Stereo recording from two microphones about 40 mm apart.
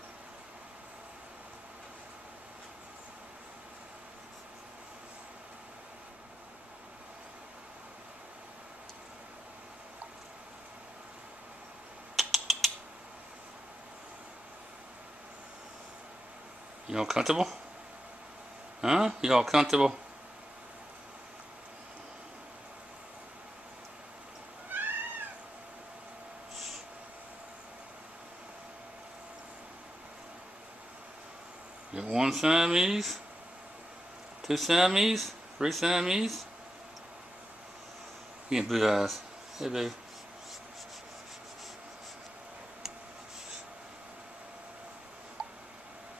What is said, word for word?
You all comfortable? Huh? You all comfortable? Get one Siamese, two Siamese, three Siamese. You get blue eyes. Hey, baby.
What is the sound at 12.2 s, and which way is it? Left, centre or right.
Mechanisms, centre.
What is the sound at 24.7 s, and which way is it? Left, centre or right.
Cat, right.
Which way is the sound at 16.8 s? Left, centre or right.
Centre.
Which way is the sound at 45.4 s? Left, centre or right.
Right.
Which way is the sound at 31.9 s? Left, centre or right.
Right.